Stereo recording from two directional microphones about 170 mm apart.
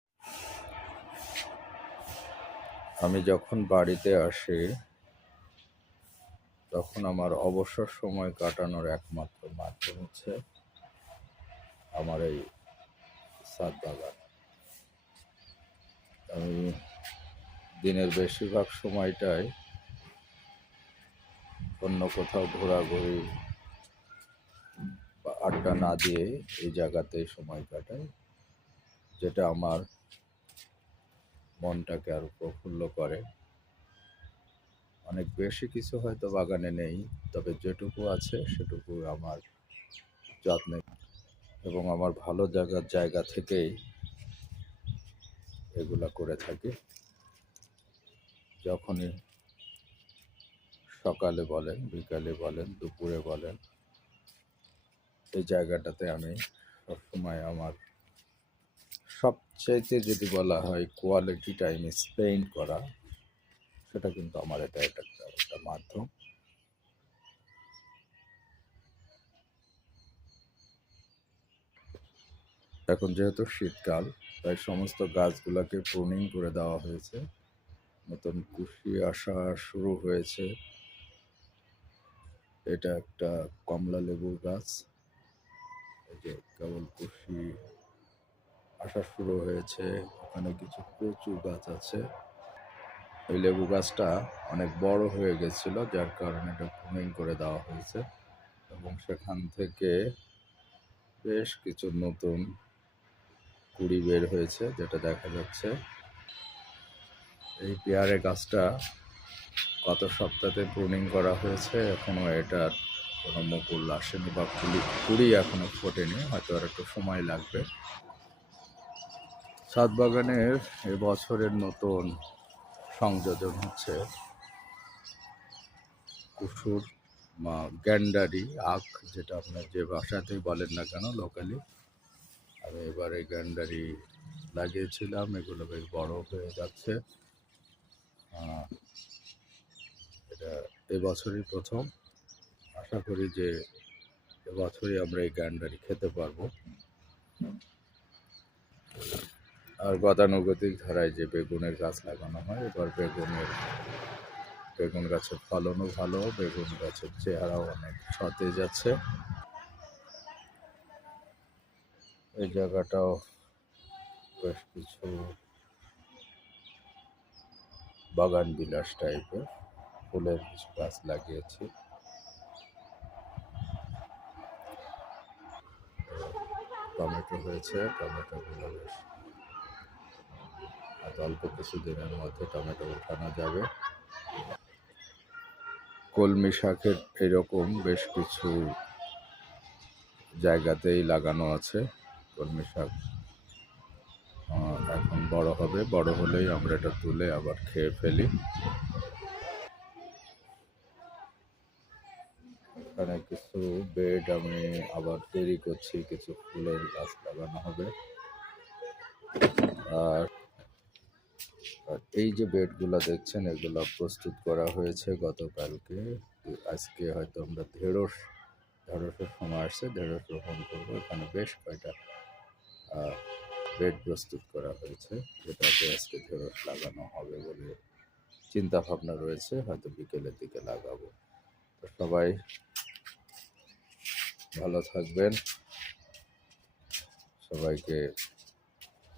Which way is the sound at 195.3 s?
10° right (ahead or behind).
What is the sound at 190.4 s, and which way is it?
Speech, 15° right (ahead or behind).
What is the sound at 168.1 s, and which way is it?
Speech, 5° right (ahead or behind).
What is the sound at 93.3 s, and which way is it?
Speech, centre (ahead or behind).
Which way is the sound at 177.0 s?
15° right (ahead or behind).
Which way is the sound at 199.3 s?
30° right (ahead or behind).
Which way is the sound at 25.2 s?
10° left (ahead or behind).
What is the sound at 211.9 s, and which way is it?
Speech, 5° right (ahead or behind).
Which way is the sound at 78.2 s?
5° left (ahead or behind).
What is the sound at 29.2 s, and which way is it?
Speech, 10° left (ahead or behind).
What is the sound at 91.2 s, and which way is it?
Speech, 5° right (ahead or behind).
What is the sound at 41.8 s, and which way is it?
Speech, 15° left (ahead or behind).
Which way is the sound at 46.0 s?
10° left (ahead or behind).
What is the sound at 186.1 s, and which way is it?
Speech, 10° right (ahead or behind).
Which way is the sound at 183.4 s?
25° right (ahead or behind).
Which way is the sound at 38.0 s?
20° left (ahead or behind).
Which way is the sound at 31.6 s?
15° left (ahead or behind).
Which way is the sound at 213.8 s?
20° right (ahead or behind).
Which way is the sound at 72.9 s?
10° left (ahead or behind).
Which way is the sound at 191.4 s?
10° right (ahead or behind).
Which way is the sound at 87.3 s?
5° right (ahead or behind).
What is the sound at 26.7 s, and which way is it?
Speech, 10° left (ahead or behind).